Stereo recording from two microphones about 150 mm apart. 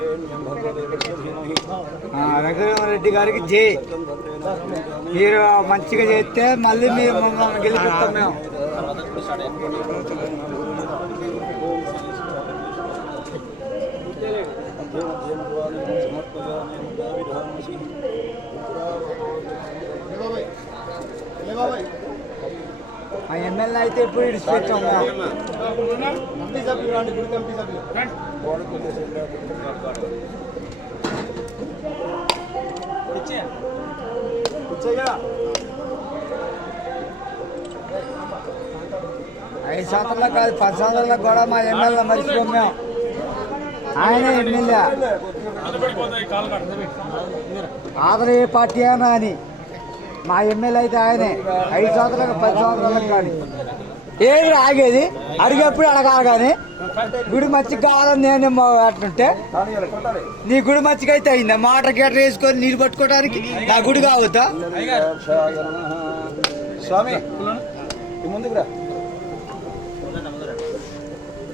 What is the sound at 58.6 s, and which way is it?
A man's voice, 35° left (ahead or behind).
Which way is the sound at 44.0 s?
60° left (ahead or behind).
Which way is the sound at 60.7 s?
80° left.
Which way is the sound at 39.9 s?
50° left (ahead or behind).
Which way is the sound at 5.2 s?
90° left.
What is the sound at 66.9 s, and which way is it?
Speech, 5° right (ahead or behind).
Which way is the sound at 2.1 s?
90° left.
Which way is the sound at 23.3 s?
90° left.